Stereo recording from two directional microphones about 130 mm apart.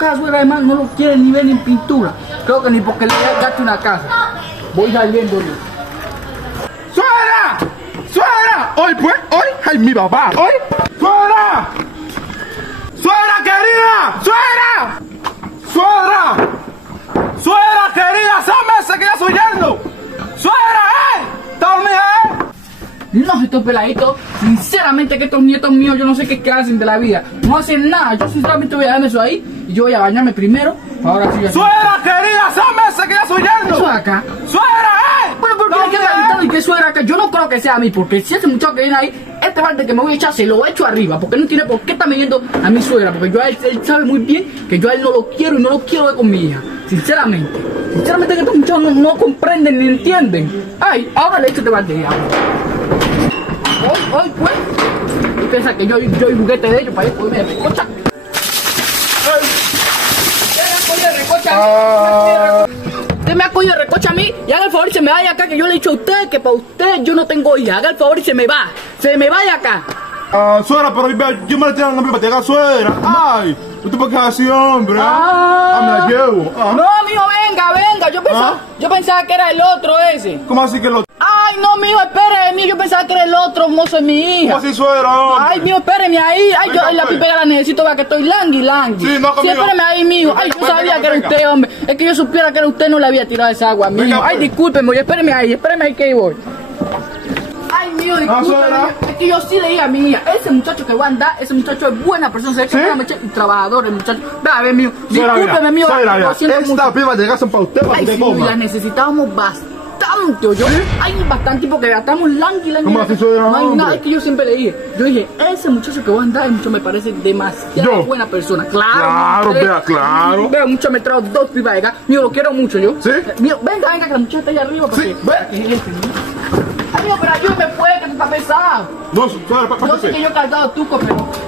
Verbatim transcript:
caso era además no lo quieren ni ver en pintura. Creo que ni porque le gaste una casa. Voy saliendo yo. ¡Suegra! ¡Suegra! Hoy pues, hoy, ay mi papá, hoy. ¡Suegra! ¡Suegra querida! ¡Suegra! ¡Suegra! ¡Suegra querida! ¡Esa mesa que ya estoy yendo! ¡Suegra, eh! ¿Está dormida, eh? No, estos peladitos, sinceramente que estos nietos míos yo no sé qué hacen de la vida. No hacen nada, yo sinceramente voy a dejar eso ahí y yo voy a bañarme primero. Ahora sí. ¡Suegra querida! ¡Esa mesa que ya estoy yendo! ¿Eso acá? ¡Suegra, eh! Bueno, ¿por qué le queda gritando y qué suegra acá? Yo no creo que sea a mí, porque si ese muchacho que viene ahí, este parte que me voy a echar se lo echo arriba, porque no tiene por qué estar midiendo a mi suegra, porque yo a él, él sabe muy bien que yo a él no lo quiero y no lo quiero ver con mi hija. Sinceramente, sinceramente que estos muchachos no, no comprenden ni entienden. Ay, ahora le echo este parte de agua. Hoy, hoy pues, y piensa que yo soy juguete de ellos para ir a comerme de recocha. Ah. Usted me ha cogido de recocha a mí y haga el favor y se me vaya acá, que yo le he dicho a usted que para usted yo no tengo hija. Haga el favor y se me va, se me vaya acá. Ah, suegra, pero yo me la tengo nombre para llegar, suegra. Ay, ¿usted por qué es así, hombre? Ah, ah me la llevo. Ah. No, mijo, venga, venga. Yo pensaba, ¿Ah? yo pensaba que era el otro ese. ¿Cómo así que el otro? Ay, no, mijo, espere de mí. Yo pensaba que era el otro mozo de mi hija. ¿Cómo así, suegra, hombre? Ay, mijo, espéreme ahí. Ay, venga, yo la pipega la necesito, vea que estoy langui, langui. Sí, no, conmigo. Sí, espéreme ahí, mijo. Ay, yo venga, sabía venga, que era venga. usted, hombre. Es que yo supiera que era usted, no le había tirado esa agua, mijo. Venga, ay, discúlpeme, espéreme ahí, espéreme ahí que ahí voy. Ay, mío, discúlpeme, es que yo sí le dije a mi hija, ese muchacho que va a andar, ese muchacho es buena persona, se ve que es buena y trabajador, el muchacho. Ve a ver, mío, discúlpeme, mío, lo siento mucho. Estas pipas de gas son para usted, para que te coma. Las necesitábamos bastante, ¿oyó? Hay bastante porque gastamos langui, langui. ¿Cómo así soy de la No hay nada, es que yo siempre le dije, yo dije, ese muchacho que va a andar, el muchacho me parece demasiado buena persona. Claro, claro, vea, claro. Vea, muchacho me trajo dos pipas de gas, mío, lo quiero mucho, yo. ¿Sí? Mío, venga, venga, que la muchacha está allá arriba, porque... Sí, ve. Amigo, pero ayúdame, pues, que tú estás pesado. No, suegra, pa, pa, yo sé que yo he cargado tuco, pero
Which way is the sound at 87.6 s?
35° left (ahead or behind).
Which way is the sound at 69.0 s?
35° left (ahead or behind).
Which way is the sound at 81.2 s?
35° left (ahead or behind).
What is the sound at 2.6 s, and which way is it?
A man's voice, 25° left (ahead or behind).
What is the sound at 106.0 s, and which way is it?
Speech, centre (ahead or behind).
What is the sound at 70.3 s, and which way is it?
A man's voice, 20° left (ahead or behind).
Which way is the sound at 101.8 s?
15° left (ahead or behind).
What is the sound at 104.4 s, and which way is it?
A woman's voice, 15° left (ahead or behind).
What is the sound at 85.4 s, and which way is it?
A man's voice, 35° left (ahead or behind).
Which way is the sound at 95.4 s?
Centre (ahead or behind).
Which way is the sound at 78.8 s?
45° left (ahead or behind).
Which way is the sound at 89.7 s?
35° left (ahead or behind).